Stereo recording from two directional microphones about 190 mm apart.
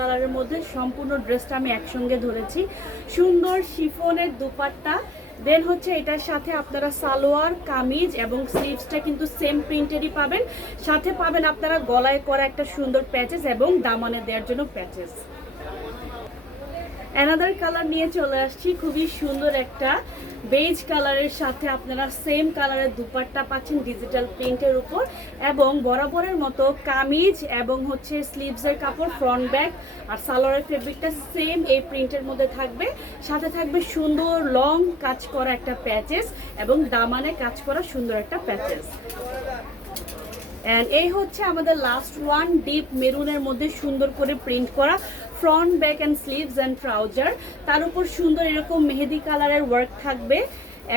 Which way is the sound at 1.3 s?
15° right (ahead or behind).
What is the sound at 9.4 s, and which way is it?
A woman's voice, 15° right (ahead or behind).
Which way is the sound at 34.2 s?
15° right (ahead or behind).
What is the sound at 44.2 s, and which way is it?
A woman's voice, 15° right (ahead or behind).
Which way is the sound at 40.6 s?
15° right (ahead or behind).